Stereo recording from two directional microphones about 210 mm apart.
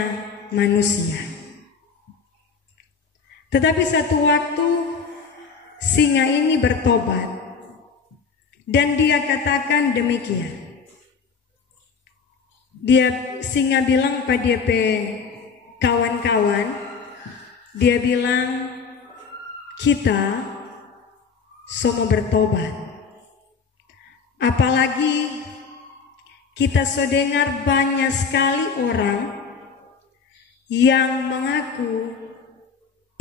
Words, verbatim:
manusia. Tetapi satu waktu singa ini bertobat dan dia katakan demikian. Dia singa bilang pada kawan-kawan, dia bilang kita semua bertobat. Apalagi kita sudah dengar banyak sekali orang yang mengaku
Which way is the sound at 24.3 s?
55° left (ahead or behind).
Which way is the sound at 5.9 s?
55° left (ahead or behind).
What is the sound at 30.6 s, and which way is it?
Speech, 60° left (ahead or behind).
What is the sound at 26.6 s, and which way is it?
Speech, 60° left (ahead or behind).